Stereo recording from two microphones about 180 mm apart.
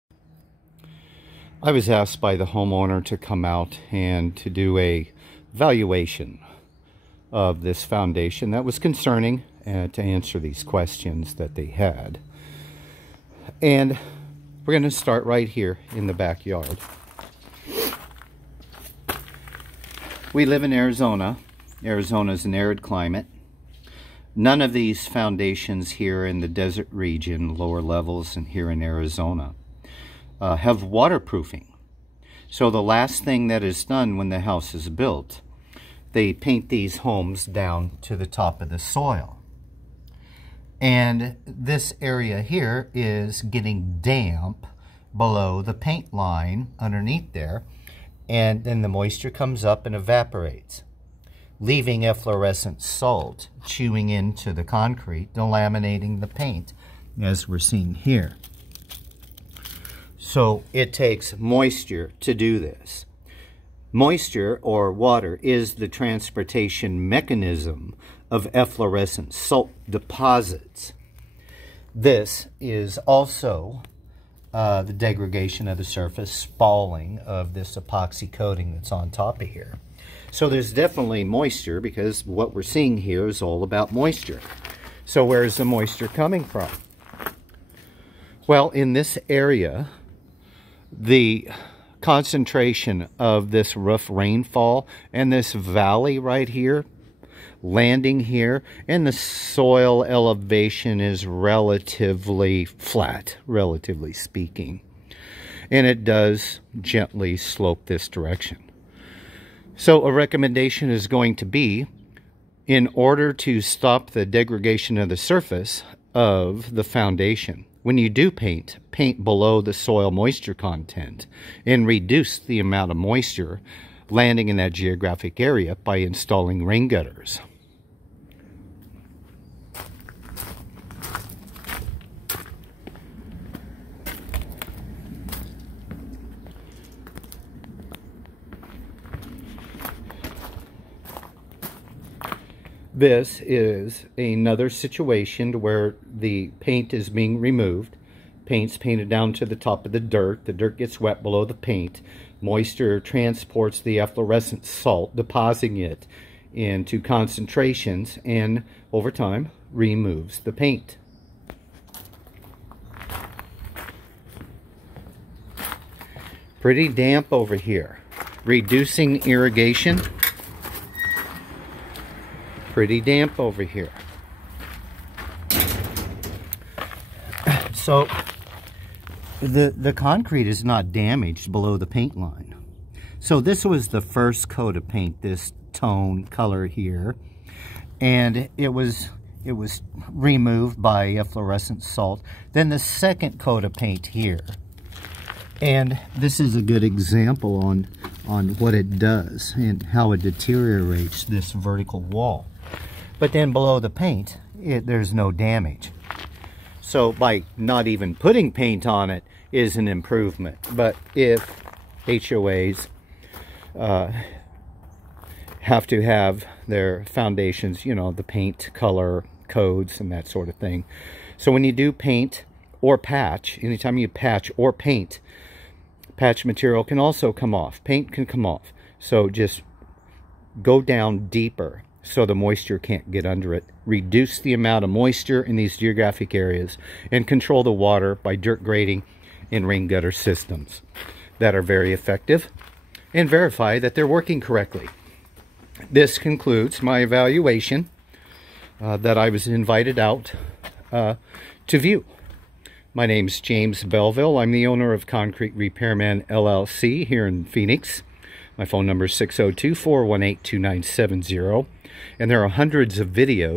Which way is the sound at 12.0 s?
55° right (ahead or behind).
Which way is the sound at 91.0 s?
5° right (ahead or behind).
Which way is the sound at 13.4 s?
10° right (ahead or behind).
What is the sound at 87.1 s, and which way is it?
Biting, 10° right (ahead or behind).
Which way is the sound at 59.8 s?
10° right (ahead or behind).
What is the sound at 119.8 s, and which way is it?
Speech, 5° right (ahead or behind).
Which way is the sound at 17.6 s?
15° right (ahead or behind).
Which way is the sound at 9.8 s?
40° right (ahead or behind).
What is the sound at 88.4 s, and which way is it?
Speech, 5° right (ahead or behind).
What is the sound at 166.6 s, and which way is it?
Speech, 10° right (ahead or behind).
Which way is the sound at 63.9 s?
10° right (ahead or behind).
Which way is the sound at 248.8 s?
5° right (ahead or behind).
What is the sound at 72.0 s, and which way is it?
Speech, 10° right (ahead or behind).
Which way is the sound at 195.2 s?
5° right (ahead or behind).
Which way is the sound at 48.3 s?
10° right (ahead or behind).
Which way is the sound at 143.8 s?
10° right (ahead or behind).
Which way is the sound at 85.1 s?
15° right (ahead or behind).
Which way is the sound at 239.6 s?
5° right (ahead or behind).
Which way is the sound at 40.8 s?
5° right (ahead or behind).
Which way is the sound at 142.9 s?
10° right (ahead or behind).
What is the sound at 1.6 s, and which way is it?
Speech, 5° right (ahead or behind).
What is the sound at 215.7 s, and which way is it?
Speech, 10° right (ahead or behind).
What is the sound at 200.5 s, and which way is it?
Speech, 5° left (ahead or behind).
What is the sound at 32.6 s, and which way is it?
Speech, 5° right (ahead or behind).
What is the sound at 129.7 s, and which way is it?
Walk, 15° left (ahead or behind).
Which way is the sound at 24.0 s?
5° right (ahead or behind).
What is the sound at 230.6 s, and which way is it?
Speech, 10° right (ahead or behind).